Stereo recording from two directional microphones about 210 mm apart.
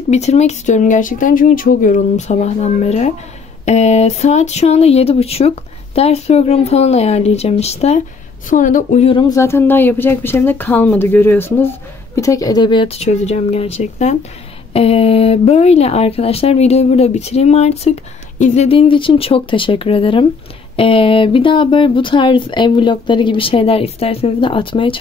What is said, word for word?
bitirmek istiyorum gerçekten çünkü çok yoruldum sabahtan beri. Ee, saat şu anda yedi buçuk. Ders programı falan ayarlayacağım işte. Sonra da uyurum. Zaten daha yapacak bir şeyim de kalmadı, görüyorsunuz. Bir tek edebiyatı çözeceğim gerçekten. Ee, böyle arkadaşlar, videoyu burada bitireyim artık. İzlediğiniz için çok teşekkür ederim. Ee, bir daha böyle bu tarz ev vlogları gibi şeyler isterseniz de atmaya çalışıyorum.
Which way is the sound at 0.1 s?
30° left (ahead or behind).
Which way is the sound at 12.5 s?
20° left (ahead or behind).